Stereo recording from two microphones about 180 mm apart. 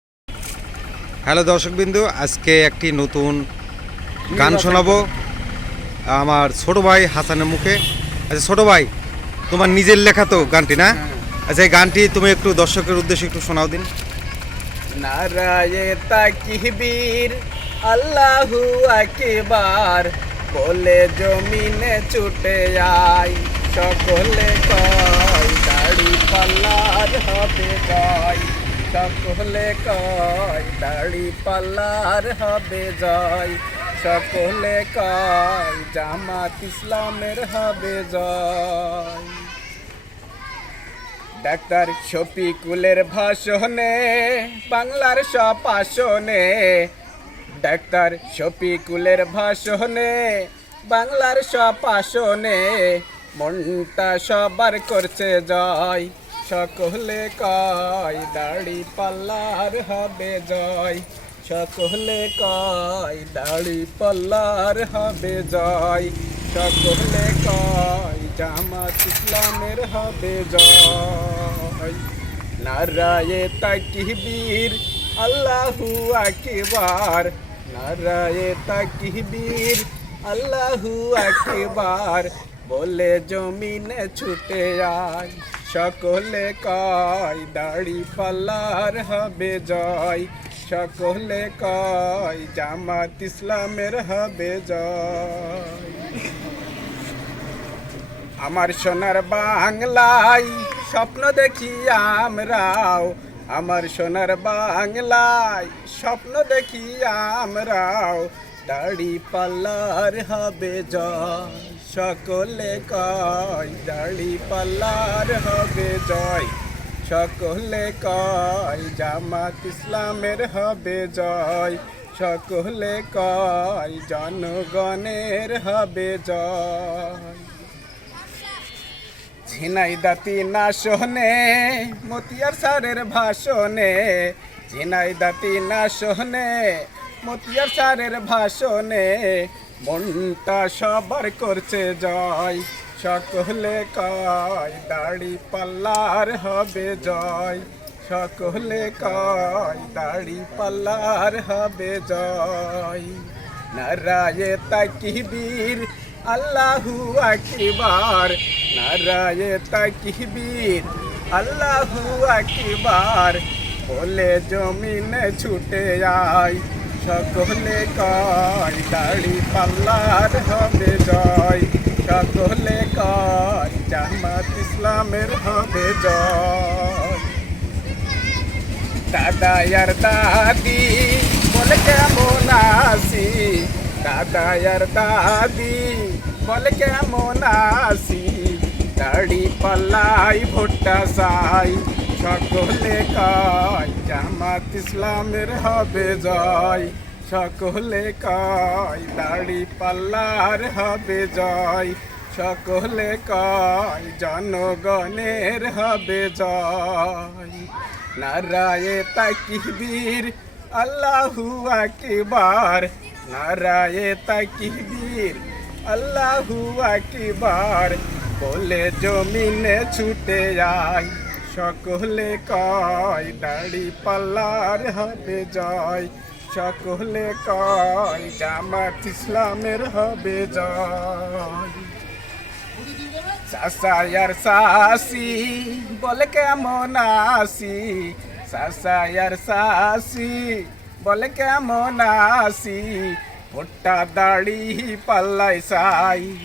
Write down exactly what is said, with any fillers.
Hello দর্শকবিন্দু, আজকে একটি নতুন গান শোনাবো আমার ছোট ভাই হাসানের মুখে। আচ্ছা ছোট ভাই, তোমার নিজের লেখা তো গানটি না? আচ্ছা এই গানটি তুমি একটু দর্শকের উদ্দেশ্যে একটু শোনাও দিন। নারায়ে তাকবীর আল্লাহু আকবার বলে জমিনে ছুটে আয়, সকলে কয় দাড়ি পাল্লার হবে জয়, সকলে কয় দাড়ি পাল্লার হবে জয়, সকলে কয় জামাত ইসলামের হবে জয়। ডাক্তার শফিকুলের ভাষণে বাংলার সব আসনে, ডাক্তার শফিকুলের ভাষণে বাংলার সব আসনে মনটা সবার করছে জয়, সকলে কয় দাড়ি পাল্লার হবে জয়, সকলে কয় দাড়ি পাল্লার হবে জয়, সকলে কয় জামাত ইসলামের হবে জয়। নারায়ে তাকবীর আল্লাহু আকবার, নারায়ে তাকবীর আল্লাহু আকবার বলে জমিনে ছুটে আয়, সকলে কয় দাড়ি পাল্লার হবে জয়, সকলে কয় জামাত ইসলামের হবে জয়। আমার সোনার বাংলায় স্বপ্ন দেখি আমরাও, আমার সোনার বাংলায় স্বপ্ন দেখি আমরাও দাড়ি পাল্লার হবে জয়, সকলে কয় দাড়ি পাল্লার হবে জয়, সকলে কয় জামাত ইসলামের হবে জয়, সকলে কয় জনগণের হবে জয়। ঝিনাইদাতি না শোনে মতিয়ার স্যারের ভাষণে, ঝিনাইদাতি না শোনে মতিয়ার স্যারের ভাষণে মনটা সবার করছে জয়, সকলে কয় দাড়ি পাল্লার হবে জয়, সকলে কয় দাড়ি পাল্লার হবে জয়। নারায়ে তাকবীর আল্লাহু আকবার, নারায়ে তাকবীর আল্লাহু আকবার বলে জমিনে ছুটে আয়, সকলে কয় দাড়ি পাল্লার হবে জয়, সকলে কয় জামাত ইসলামের হবে জয়। দাদা আর দাদি বলে কেমন আছি, দাদা আর দাদি বলে কেমন আছি দাড়ি পাল্লাই ভোটটা চাই, সকলে কয় জামাত ইসলামের হবে জয়, সকলে কয় দাড়ি পাল্লার হবে জয়, সকলে কয় জনগণের হবে জয়। নারায়ে তাকবীর আল্লাহু আকবার, নারায়ে তাকবীর আল্লাহু আকবার বলে জমিনে ছুটে আয়, সকলে কয় দাড়ি পাল্লার হবে জয়, সকলে কয় জামাত ইসলামের হবে জয়। চাচা আর চাচি বলে কেমন আছি, চাচা আর চাচি বলে কেমন আছি ভুট্টা দাড়ি পাল্লাই চাই,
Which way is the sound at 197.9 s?
5° left (ahead or behind).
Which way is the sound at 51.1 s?
30° left (ahead or behind).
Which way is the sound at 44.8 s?
5° left (ahead or behind).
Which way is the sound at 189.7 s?
5° left (ahead or behind).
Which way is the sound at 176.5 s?
10° left (ahead or behind).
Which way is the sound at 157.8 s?
5° left (ahead or behind).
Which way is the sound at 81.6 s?
10° left (ahead or behind).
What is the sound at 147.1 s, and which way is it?
Speech, 10° left (ahead or behind).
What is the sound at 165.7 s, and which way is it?
Speech, centre (ahead or behind).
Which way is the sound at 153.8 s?
Centre (ahead or behind).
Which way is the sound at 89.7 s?
5° left (ahead or behind).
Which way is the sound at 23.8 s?
10° left (ahead or behind).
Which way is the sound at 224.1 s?
5° left (ahead or behind).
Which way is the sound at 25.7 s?
20° left (ahead or behind).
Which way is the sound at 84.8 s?
10° left (ahead or behind).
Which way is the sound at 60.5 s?
70° left (ahead or behind).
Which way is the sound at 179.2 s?
5° left (ahead or behind).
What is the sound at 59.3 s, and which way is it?
Speech, 50° left (ahead or behind).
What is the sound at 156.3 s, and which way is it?
Music, 5° left (ahead or behind).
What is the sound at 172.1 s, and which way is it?
Speech, centre (ahead or behind).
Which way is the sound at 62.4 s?
5° left (ahead or behind).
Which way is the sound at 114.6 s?
30° left (ahead or behind).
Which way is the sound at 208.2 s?
5° left (ahead or behind).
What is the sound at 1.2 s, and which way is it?
Speech, 5° right (ahead or behind).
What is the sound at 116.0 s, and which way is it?
Speech, centre (ahead or behind).